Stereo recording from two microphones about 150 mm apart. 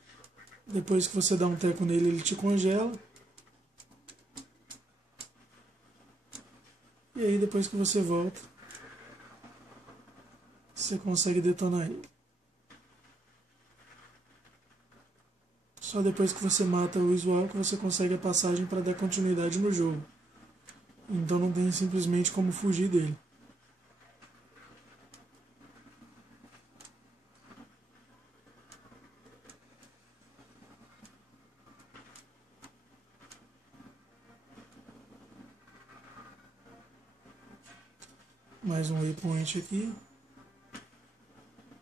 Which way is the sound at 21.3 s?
50° right (ahead or behind).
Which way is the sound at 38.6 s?
50° right (ahead or behind).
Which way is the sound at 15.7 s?
55° right (ahead or behind).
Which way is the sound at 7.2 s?
50° right (ahead or behind).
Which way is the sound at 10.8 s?
50° right (ahead or behind).